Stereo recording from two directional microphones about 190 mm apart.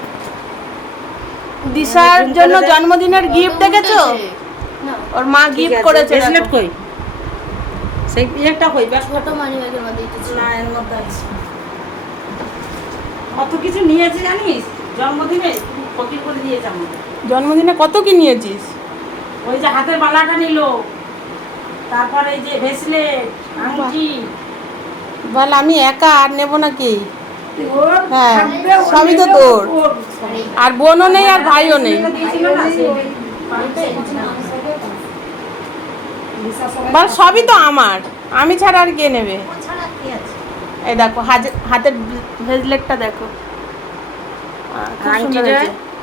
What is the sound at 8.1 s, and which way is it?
A woman's voice, 60° right (ahead or behind).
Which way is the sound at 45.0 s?
55° right (ahead or behind).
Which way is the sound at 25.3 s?
20° right (ahead or behind).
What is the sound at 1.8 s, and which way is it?
A woman's voice, centre (ahead or behind).